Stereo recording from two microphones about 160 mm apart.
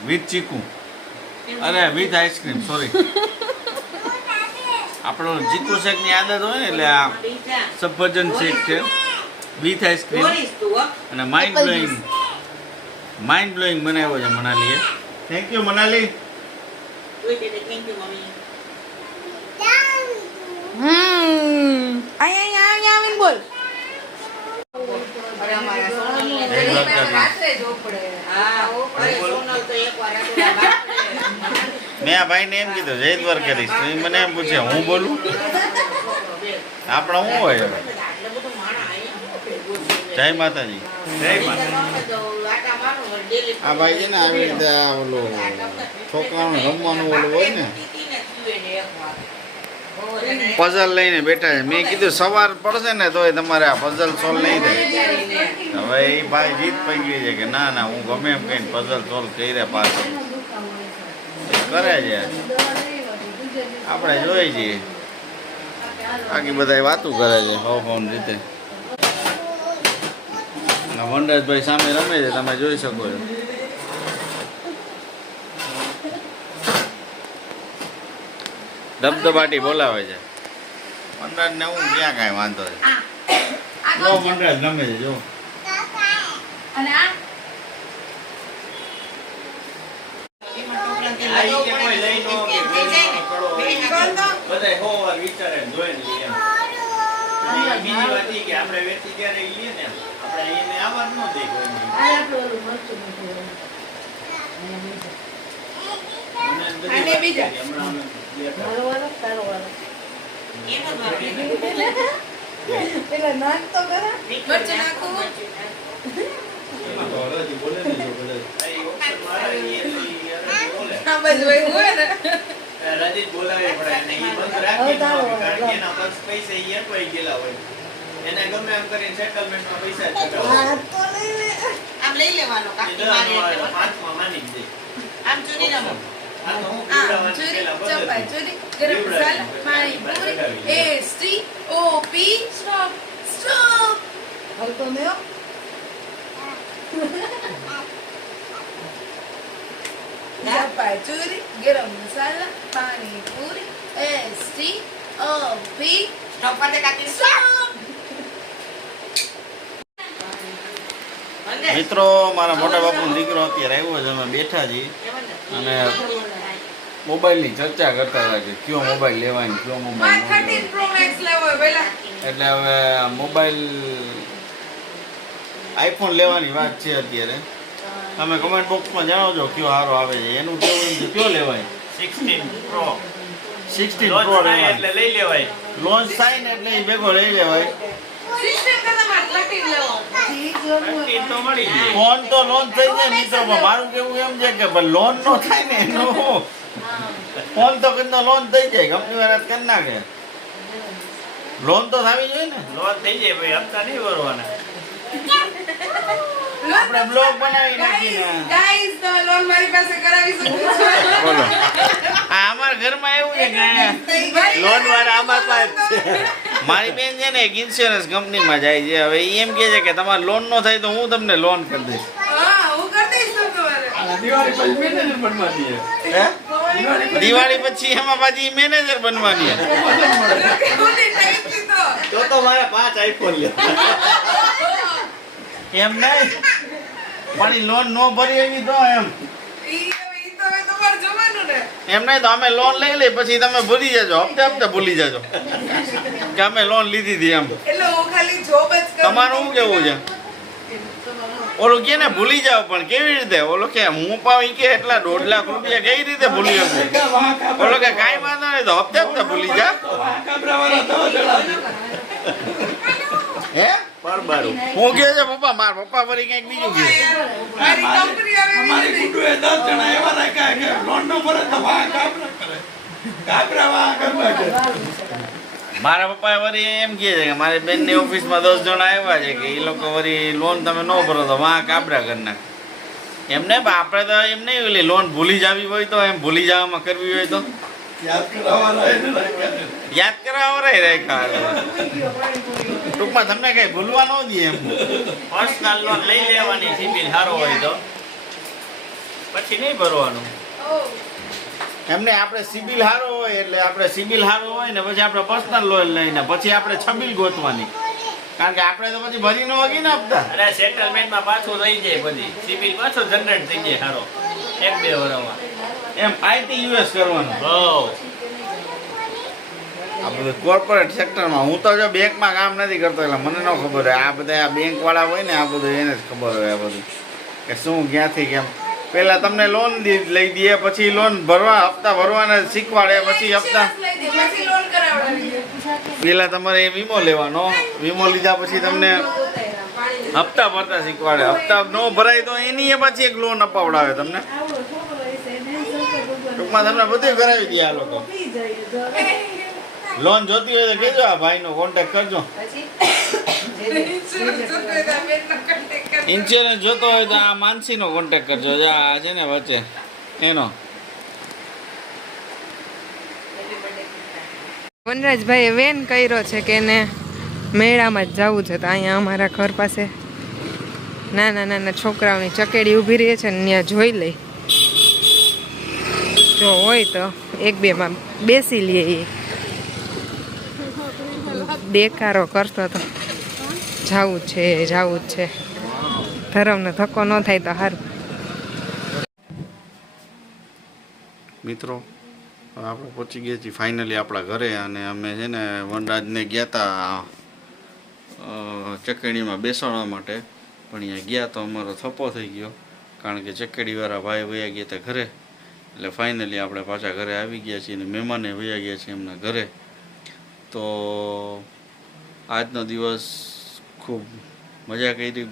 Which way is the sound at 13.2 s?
Centre (ahead or behind).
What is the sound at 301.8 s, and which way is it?
A man's voice, 20° right (ahead or behind).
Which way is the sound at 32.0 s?
Centre (ahead or behind).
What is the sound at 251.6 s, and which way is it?
A man's voice, centre (ahead or behind).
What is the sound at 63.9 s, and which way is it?
Speech, 25° right (ahead or behind).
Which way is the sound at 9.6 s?
Centre (ahead or behind).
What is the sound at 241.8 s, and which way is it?
A man's voice, 5° right (ahead or behind).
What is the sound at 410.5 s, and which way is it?
Speech, 5° left (ahead or behind).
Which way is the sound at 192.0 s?
15° right (ahead or behind).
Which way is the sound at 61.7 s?
10° right (ahead or behind).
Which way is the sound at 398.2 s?
5° left (ahead or behind).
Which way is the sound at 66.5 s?
20° left (ahead or behind).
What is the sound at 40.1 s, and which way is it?
A man's voice, centre (ahead or behind).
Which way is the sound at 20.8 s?
10° right (ahead or behind).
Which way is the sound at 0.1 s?
5° right (ahead or behind).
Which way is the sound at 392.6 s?
Centre (ahead or behind).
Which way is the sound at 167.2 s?
20° right (ahead or behind).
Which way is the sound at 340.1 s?
5° right (ahead or behind).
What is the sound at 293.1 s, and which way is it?
A man's voice, 15° right (ahead or behind).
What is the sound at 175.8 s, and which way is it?
A man's voice, 20° right (ahead or behind).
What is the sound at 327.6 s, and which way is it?
A man's voice, 10° right (ahead or behind).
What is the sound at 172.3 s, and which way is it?
Speech, 25° right (ahead or behind).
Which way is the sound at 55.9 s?
15° right (ahead or behind).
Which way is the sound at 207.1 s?
20° right (ahead or behind).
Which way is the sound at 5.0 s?
Centre (ahead or behind).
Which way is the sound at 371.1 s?
Centre (ahead or behind).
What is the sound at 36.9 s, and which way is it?
A man's voice, 5° right (ahead or behind).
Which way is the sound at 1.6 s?
5° right (ahead or behind).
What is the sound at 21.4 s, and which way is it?
A child's voice, 10° right (ahead or behind).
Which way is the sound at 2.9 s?
20° right (ahead or behind).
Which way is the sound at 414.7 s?
Centre (ahead or behind).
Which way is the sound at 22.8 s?
25° right (ahead or behind).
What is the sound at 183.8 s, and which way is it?
Speech, 20° right (ahead or behind).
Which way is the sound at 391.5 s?
5° right (ahead or behind).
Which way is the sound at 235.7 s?
15° left (ahead or behind).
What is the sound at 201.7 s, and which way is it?
A man's voice, 15° right (ahead or behind).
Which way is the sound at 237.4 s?
20° left (ahead or behind).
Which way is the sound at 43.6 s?
40° right (ahead or behind).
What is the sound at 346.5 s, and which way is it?
A man's voice, 15° right (ahead or behind).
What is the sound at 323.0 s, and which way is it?
Speech, 10° right (ahead or behind).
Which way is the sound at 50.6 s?
Centre (ahead or behind).